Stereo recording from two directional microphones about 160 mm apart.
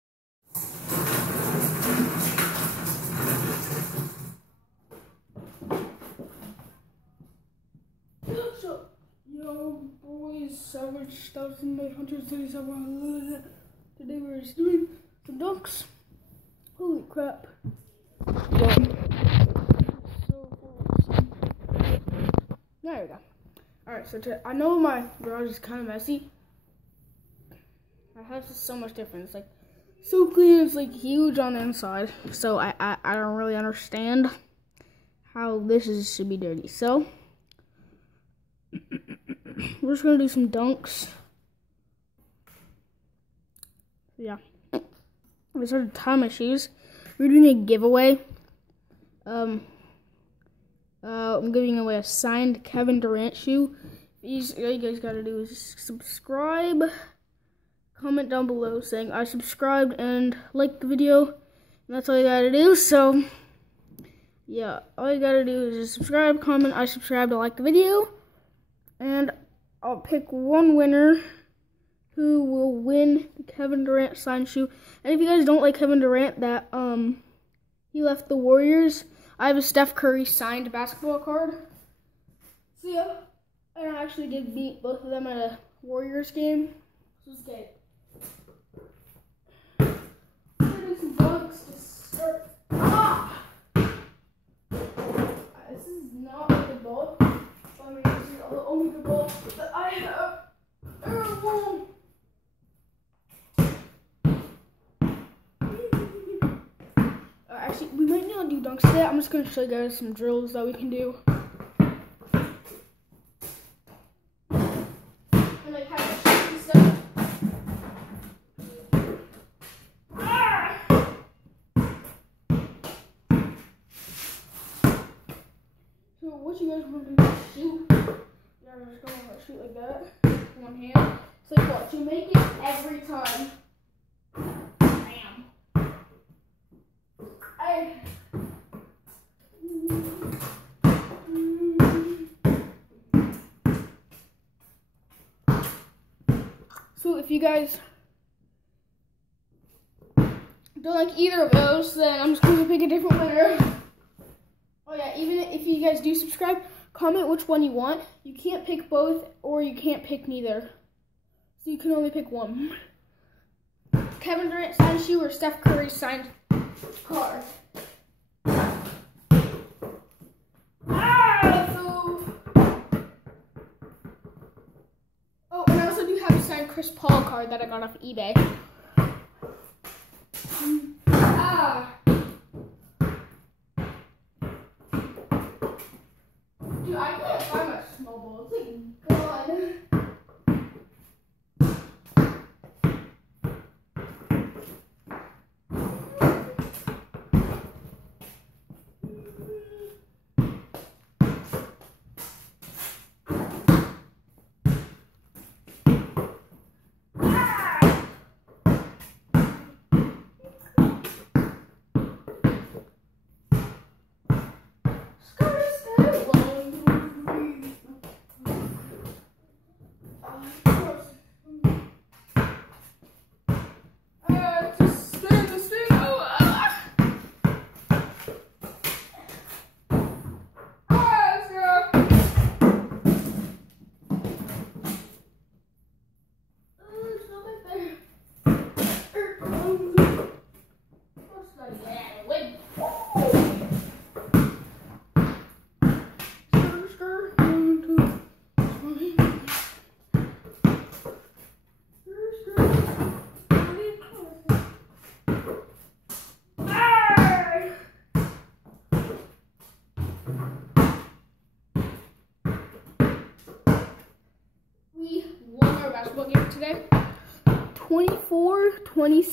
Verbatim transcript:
So, yo boys, Savage thousand eight hundred thirty-seven. Today we're just doing some dunks. Holy crap. Yeah. So awesome. There we go. Alright, so to, I know my garage is kind of messy. My house is so much different. It's like so clean, it's like huge on the inside. So I, I, I don't really understand how this is should be dirty. So we're just gonna do some dunks. Yeah. I started tying my shoes. We're doing a giveaway. Um uh I'm giving away a signed Kevin Durant shoe. These all you guys gotta do is subscribe, comment down below saying I subscribed and like the video. And that's all you gotta do. So yeah, all you gotta do is just subscribe, comment, I subscribed, to like the video. And I'll pick one winner who will win the Kevin Durant signed shoe. And if you guys don't like Kevin Durant, that um he left the Warriors, I have a Steph Curry signed basketball card. So yeah, and I actually did beat both of them at a Warriors game. So let's get it. I'm gonna do some dunks to start. Ah! This is not a good ball. So I'm gonna use the only good ball that I have. Oh. Actually, we might not do dunks today. I'm just going to show you guys some drills that we can do. And like how to shoot and stuff. Ah! So what you guys want to do is shoot. Yeah, we're just going to shoot like that. One hand. It's like what? You make it every time. So if you guys don't like either of those, then I'm just going to pick a different winner. Oh yeah, even if you guys do subscribe, comment which one you want. You can't pick both, or you can't pick neither. So you can only pick one. Kevin Durant signed shoe or Steph Curry signed card. Ah, so... Oh, and I also do have a signed Chris Paul card that I got off eBay. Ah. Dude, I can't find my small ball. It's like gone. Basketball game today, twenty-four twenty-six.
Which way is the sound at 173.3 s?
20° right (ahead or behind).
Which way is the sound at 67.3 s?
10° right (ahead or behind).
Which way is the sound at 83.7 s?
10° left (ahead or behind).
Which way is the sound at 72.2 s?
5° left (ahead or behind).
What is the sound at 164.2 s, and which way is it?
Speech, 5° left (ahead or behind).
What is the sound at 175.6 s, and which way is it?
Music, 10° right (ahead or behind).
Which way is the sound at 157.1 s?
15° left (ahead or behind).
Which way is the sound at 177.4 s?
20° left (ahead or behind).